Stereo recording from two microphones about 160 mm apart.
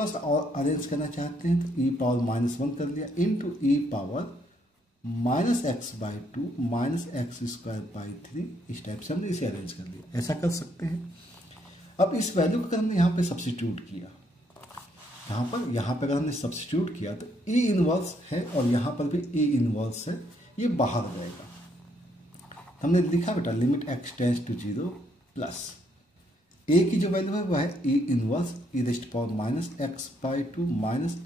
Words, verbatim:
और अरेंज करना चाहते हैं तो ई पावर माइनस वन कर लिया into E power minus x by two minus x square by three, इस टाइप से हमने इसे अरेंज कर लिया। ऐसा कर सकते हैं। अब इस वैल्यू को हमने यहाँ पे सब्स्टिट्यूट किया, यहाँ पर यहाँ पे अगर हमने सब्स्टिट्यूट किया तो ई इनवर्स है और यहाँ पर भी ई इनवर्स है, ये बाहर रहेगा। हमने लिखा बेटा limit x tends to zero plus ए की जो वैल्यू है वो है ई inverse E rest power minus x by two minus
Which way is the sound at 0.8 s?
55° left (ahead or behind).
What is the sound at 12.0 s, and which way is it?
Speech, 45° left (ahead or behind).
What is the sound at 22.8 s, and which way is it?
Speech, 45° left (ahead or behind).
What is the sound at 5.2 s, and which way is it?
Speech, 55° left (ahead or behind).